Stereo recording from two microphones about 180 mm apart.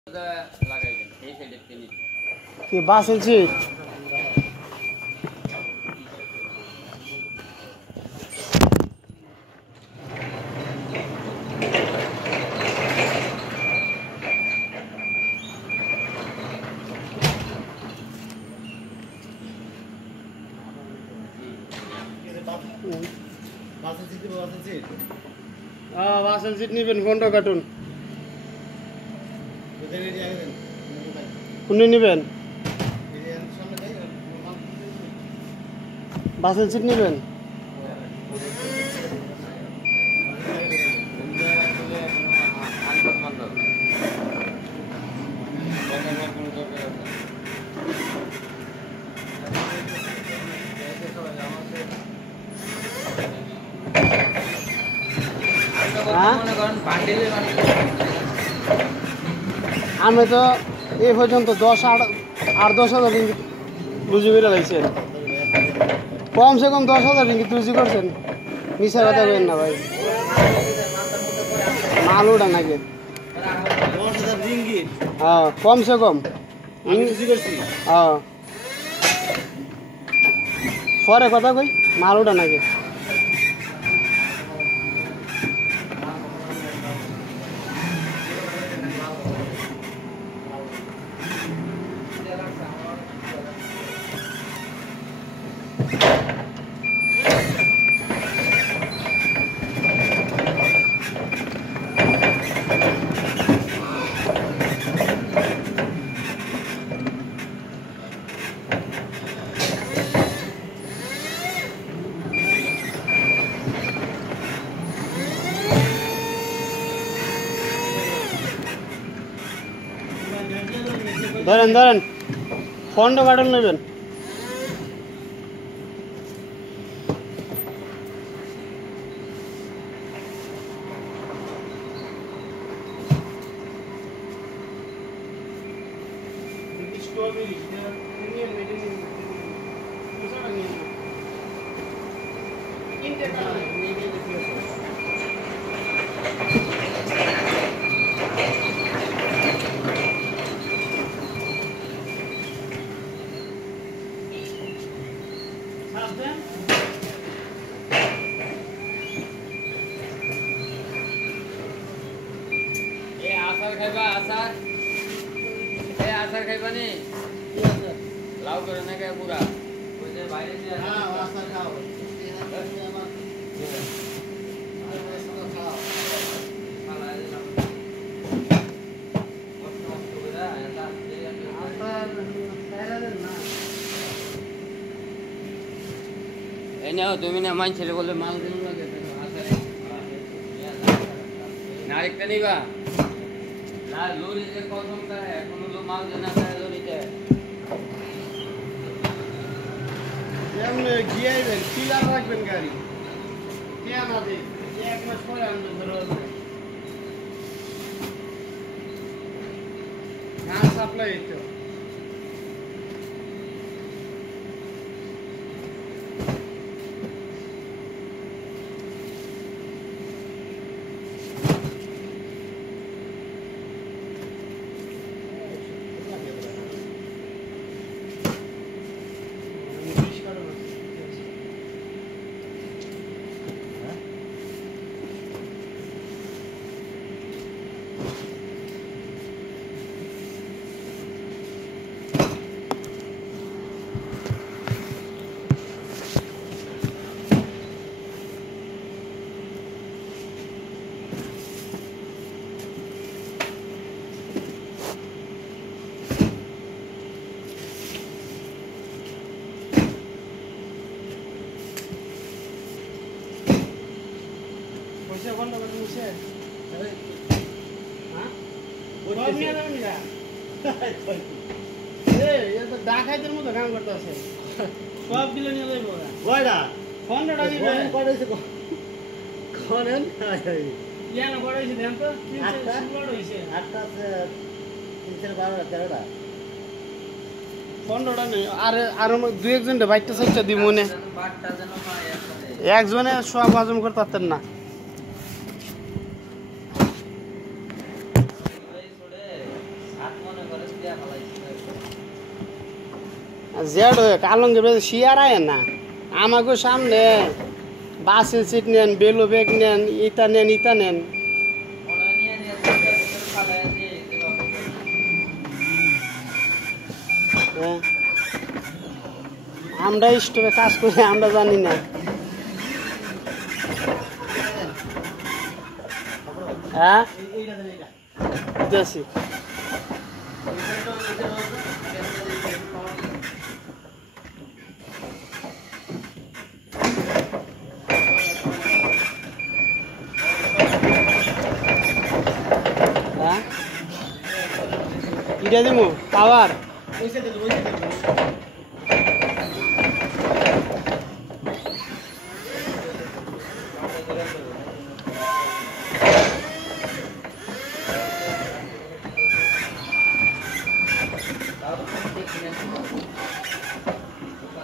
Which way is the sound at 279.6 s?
55° right (ahead or behind).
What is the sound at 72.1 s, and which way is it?
Speech, 35° left (ahead or behind).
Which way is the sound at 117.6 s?
Centre (ahead or behind).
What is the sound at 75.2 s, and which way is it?
Speech, 40° left (ahead or behind).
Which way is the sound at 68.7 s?
35° left (ahead or behind).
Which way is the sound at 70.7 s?
55° left (ahead or behind).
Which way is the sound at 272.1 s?
50° right (ahead or behind).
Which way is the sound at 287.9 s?
35° right (ahead or behind).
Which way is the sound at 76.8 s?
50° right (ahead or behind).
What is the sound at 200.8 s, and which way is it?
Speech, 35° right (ahead or behind).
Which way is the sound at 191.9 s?
60° right (ahead or behind).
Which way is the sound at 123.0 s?
35° left (ahead or behind).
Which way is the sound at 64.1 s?
35° left (ahead or behind).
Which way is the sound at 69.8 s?
60° left (ahead or behind).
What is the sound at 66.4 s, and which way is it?
Speech, 35° left (ahead or behind).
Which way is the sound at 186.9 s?
30° left (ahead or behind).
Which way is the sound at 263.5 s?
50° right (ahead or behind).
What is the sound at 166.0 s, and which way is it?
Speech, 10° left (ahead or behind).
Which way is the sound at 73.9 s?
50° right (ahead or behind).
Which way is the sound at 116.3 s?
Centre (ahead or behind).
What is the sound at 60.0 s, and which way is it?
Speech, 30° left (ahead or behind).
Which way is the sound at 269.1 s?
50° right (ahead or behind).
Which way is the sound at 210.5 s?
65° right (ahead or behind).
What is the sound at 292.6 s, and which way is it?
Speech, centre (ahead or behind).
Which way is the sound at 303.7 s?
20° right (ahead or behind).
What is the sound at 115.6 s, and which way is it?
Vehicle, centre (ahead or behind).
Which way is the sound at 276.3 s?
50° right (ahead or behind).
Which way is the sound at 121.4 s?
35° left (ahead or behind).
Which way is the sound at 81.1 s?
35° left (ahead or behind).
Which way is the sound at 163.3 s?
35° left (ahead or behind).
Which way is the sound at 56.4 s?
Centre (ahead or behind).